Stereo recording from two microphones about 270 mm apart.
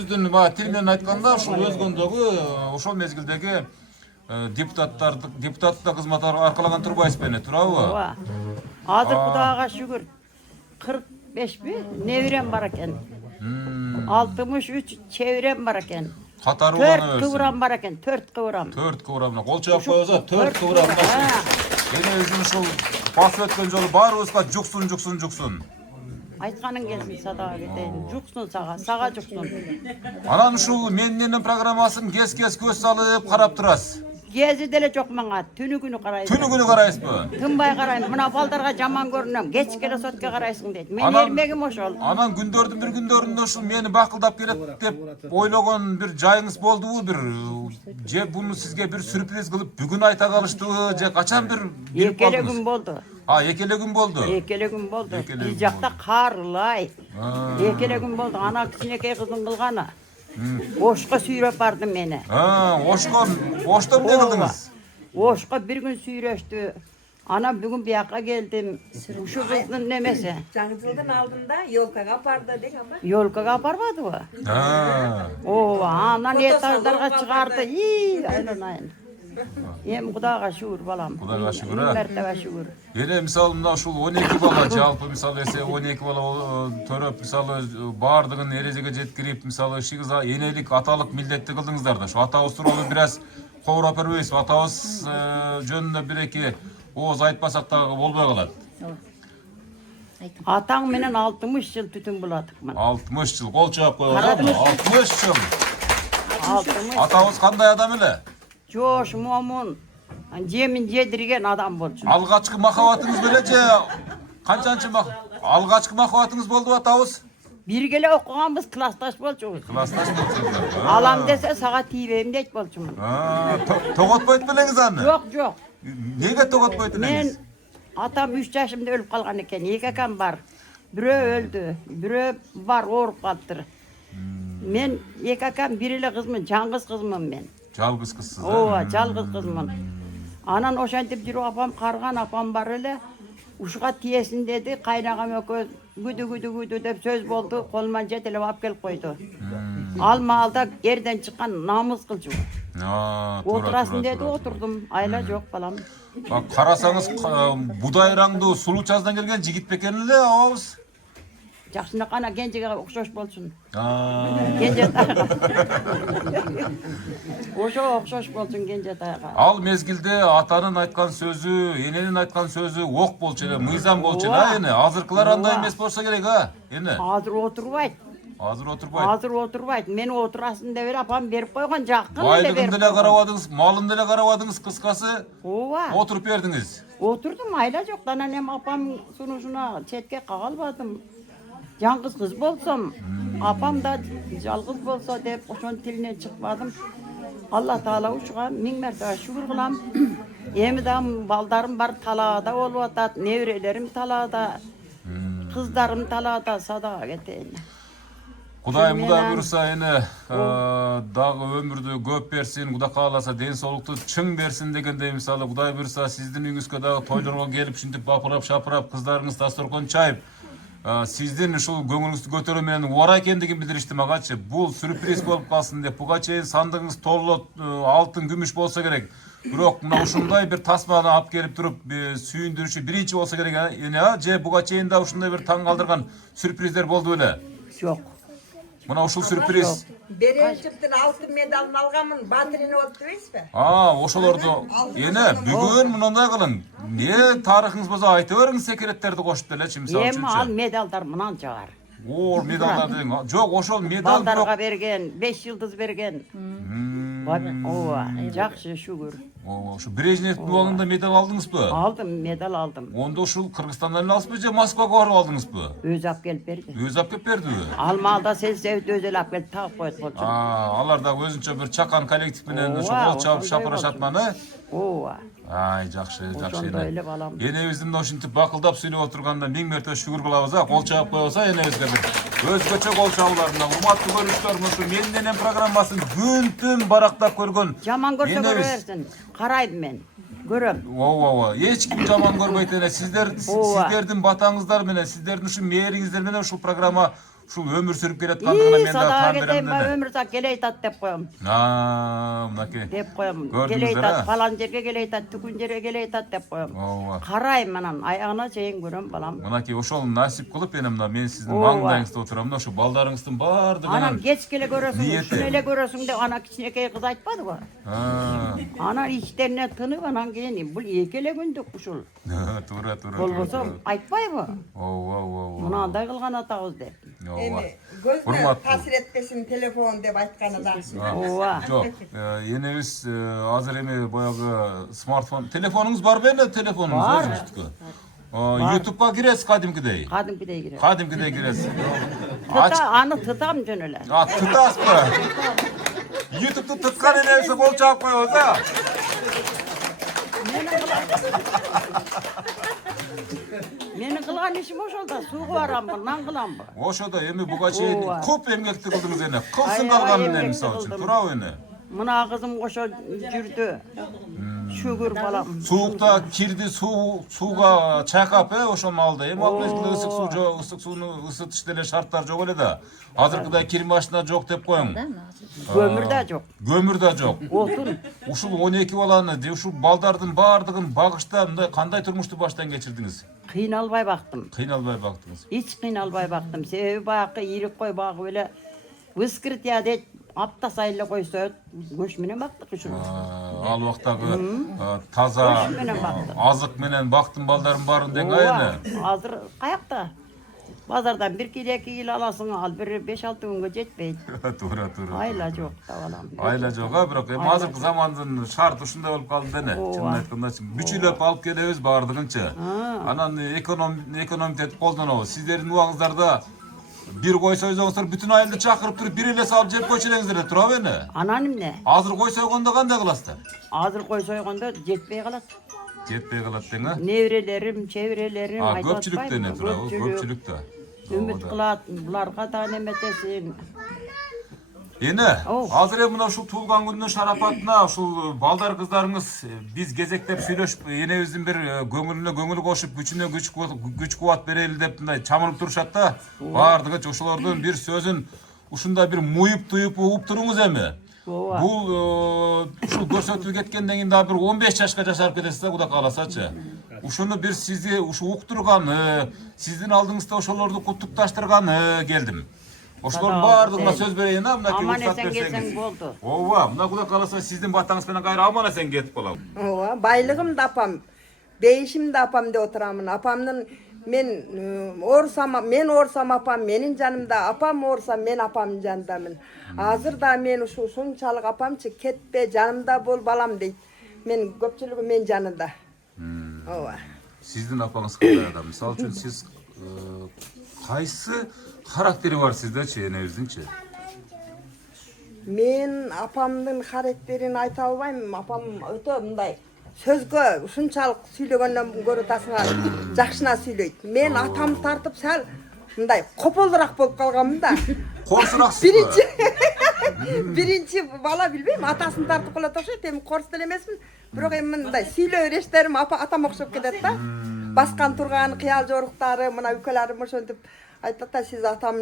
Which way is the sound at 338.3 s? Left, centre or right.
Centre.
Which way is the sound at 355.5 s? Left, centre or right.
Centre.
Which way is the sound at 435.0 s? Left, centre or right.
Centre.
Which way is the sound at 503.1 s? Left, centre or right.
Centre.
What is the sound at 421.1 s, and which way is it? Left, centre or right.
Speech, centre.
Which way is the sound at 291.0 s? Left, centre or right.
Centre.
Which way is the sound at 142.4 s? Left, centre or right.
Centre.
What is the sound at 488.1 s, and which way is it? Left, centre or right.
A man's voice, centre.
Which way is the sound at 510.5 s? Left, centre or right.
Centre.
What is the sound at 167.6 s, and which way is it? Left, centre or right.
Speech, centre.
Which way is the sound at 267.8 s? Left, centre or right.
Centre.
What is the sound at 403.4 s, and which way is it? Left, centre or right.
Speech, centre.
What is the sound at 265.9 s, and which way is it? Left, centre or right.
Speech, centre.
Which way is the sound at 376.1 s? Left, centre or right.
Centre.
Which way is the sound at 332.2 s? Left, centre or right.
Centre.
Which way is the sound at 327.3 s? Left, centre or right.
Left.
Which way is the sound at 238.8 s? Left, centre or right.
Centre.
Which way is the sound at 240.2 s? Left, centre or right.
Left.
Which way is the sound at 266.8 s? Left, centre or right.
Centre.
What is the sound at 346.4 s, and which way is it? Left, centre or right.
Speech, centre.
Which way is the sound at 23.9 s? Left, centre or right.
Centre.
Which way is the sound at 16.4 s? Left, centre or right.
Centre.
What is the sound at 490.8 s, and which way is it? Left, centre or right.
A man's voice, centre.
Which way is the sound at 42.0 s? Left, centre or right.
Centre.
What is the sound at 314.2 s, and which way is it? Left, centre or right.
Speech, centre.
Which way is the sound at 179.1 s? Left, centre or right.
Centre.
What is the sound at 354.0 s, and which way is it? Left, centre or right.
Speech, centre.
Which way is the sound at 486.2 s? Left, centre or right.
Centre.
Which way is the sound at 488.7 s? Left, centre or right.
Centre.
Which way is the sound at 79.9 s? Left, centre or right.
Centre.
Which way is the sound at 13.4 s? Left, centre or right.
Centre.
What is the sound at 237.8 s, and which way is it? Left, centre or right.
A woman's voice, centre.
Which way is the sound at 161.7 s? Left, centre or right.
Centre.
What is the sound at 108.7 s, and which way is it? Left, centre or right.
A man's voice, centre.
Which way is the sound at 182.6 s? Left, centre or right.
Centre.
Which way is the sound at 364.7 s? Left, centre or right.
Centre.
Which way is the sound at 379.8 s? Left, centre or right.
Centre.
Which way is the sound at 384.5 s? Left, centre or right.
Centre.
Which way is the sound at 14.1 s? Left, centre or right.
Centre.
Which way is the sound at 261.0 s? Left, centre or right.
Centre.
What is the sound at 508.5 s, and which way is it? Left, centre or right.
Speech, centre.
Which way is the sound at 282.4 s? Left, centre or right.
Left.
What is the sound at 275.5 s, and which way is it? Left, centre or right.
A man's voice, centre.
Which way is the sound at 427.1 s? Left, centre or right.
Centre.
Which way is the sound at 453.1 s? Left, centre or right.
Centre.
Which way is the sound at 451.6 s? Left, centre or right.
Centre.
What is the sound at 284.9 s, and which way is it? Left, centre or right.
A man's voice, centre.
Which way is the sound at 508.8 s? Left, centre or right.
Centre.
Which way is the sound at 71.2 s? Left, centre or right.
Left.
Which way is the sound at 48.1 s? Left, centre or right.
Centre.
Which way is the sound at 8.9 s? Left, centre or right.
Centre.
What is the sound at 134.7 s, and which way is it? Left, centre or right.
Speech, centre.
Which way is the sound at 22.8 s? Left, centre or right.
Left.